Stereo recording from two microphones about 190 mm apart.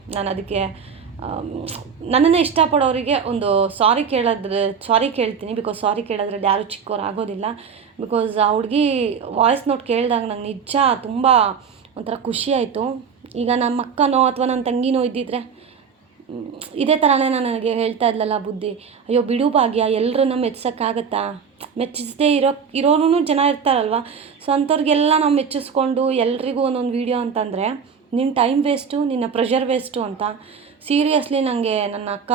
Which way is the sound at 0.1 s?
35° right (ahead or behind).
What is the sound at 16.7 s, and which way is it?
A woman's voice, 30° right (ahead or behind).